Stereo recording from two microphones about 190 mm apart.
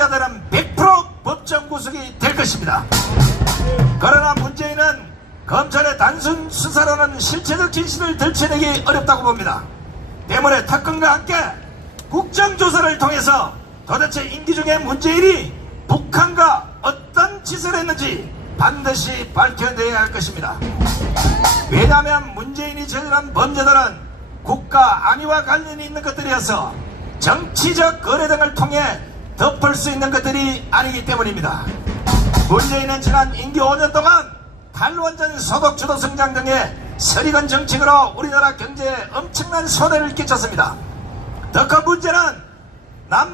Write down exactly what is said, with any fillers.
나라는 백 퍼센트 법정 구속이 될 것입니다. 그러나 문제는 검찰의 단순 수사로는 실체적 진실을 들춰내기 어렵다고 봅니다. 때문에 특검과 함께 국정조사를 통해서 도대체 임기 중에 문재인이 북한과 어떤 짓을 했는지 반드시 밝혀내야 할 것입니다. 왜냐하면 문재인이 저지른 범죄들은 국가 안위와 관련이 있는 것들이어서 정치적 거래 등을 통해 덮을 수 있는 것들이 아니기 때문입니다. 문재인은 지난 임기 오 년 동안 탈원전 소득 주도 성장 등의 서리건 정책으로 우리나라 경제에 엄청난 손해를 끼쳤습니다. 더 큰 문제는 남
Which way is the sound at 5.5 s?
15° right (ahead or behind).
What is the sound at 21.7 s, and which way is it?
A man's voice, 15° right (ahead or behind).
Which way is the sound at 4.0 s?
15° right (ahead or behind).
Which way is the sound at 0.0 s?
15° right (ahead or behind).